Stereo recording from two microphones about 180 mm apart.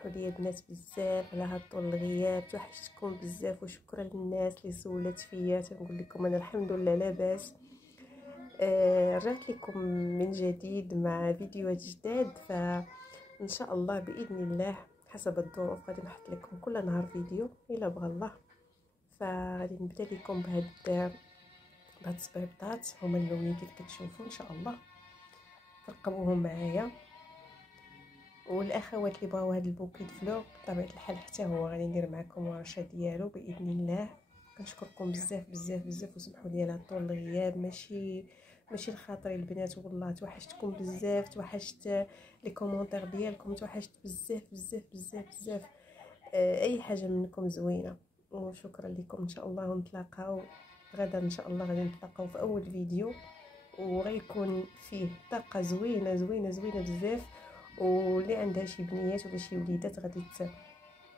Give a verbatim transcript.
مرحبا يا بنات بزاف على هاد طول الغياب، توحشتكم بزاف وشكرا للناس اللي سولات فيا. تنقول لكم انا الحمد لله لاباس. آه رجعت لكم من جديد مع فيديوهات جداد، فان شاء الله باذن الله حسب الظروف غادي نحط لكم كل نهار فيديو الا بغى الله. فغادي نبدا لكم بهاد بهاد الصبيبطات، هما اللونين كيف كتشوفوا ان شاء الله، ترقبوهم معايا. والاخوات اللي بغاو هذا البوكيت فلور بطبيعه الحال حتى هو غادي ندير معكم ورشه ديالو باذن الله. كنشكركم بزاف بزاف بزاف وسمحوا لي على طول الغياب، ماشي ماشي لخاطري البنات، والله توحشتكم بزاف، توحشت لي كومونتير ديالكم، توحشت بزاف بزاف بزاف بزاف. آه اي حاجه منكم زوينه وشكرا لكم. ان شاء الله ونتلاقاو غدا، ان شاء الله غادي نتلاقاو في اول فيديو وغيكون فيه طاقه زوينه زوينه زوينه بزاف. واللي عندها شي بنيات ولا شي وليدات غادي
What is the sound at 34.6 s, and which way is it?
Speech, 5° left (ahead or behind).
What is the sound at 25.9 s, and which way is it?
Speech, 5° left (ahead or behind).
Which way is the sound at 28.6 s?
5° left (ahead or behind).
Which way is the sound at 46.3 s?
10° left (ahead or behind).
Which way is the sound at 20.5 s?
10° left (ahead or behind).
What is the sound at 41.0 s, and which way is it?
Speech, 5° left (ahead or behind).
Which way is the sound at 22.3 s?
5° left (ahead or behind).